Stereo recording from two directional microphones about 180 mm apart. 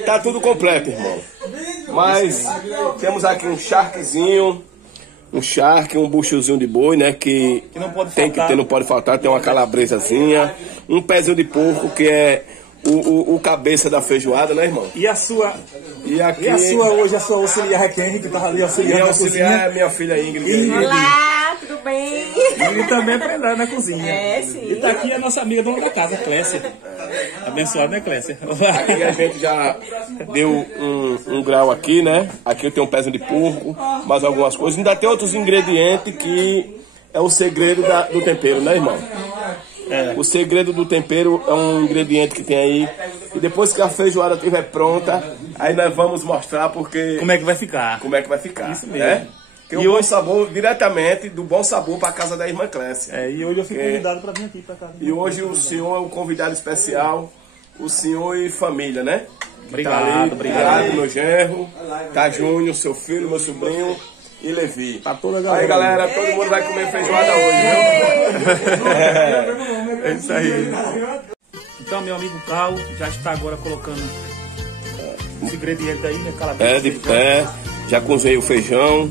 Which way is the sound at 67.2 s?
60° right (ahead or behind).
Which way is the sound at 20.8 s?
Centre (ahead or behind).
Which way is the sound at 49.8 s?
10° left (ahead or behind).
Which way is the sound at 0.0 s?
45° right (ahead or behind).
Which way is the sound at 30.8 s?
25° right (ahead or behind).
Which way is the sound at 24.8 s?
30° left (ahead or behind).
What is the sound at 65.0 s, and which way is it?
Speech, 25° left (ahead or behind).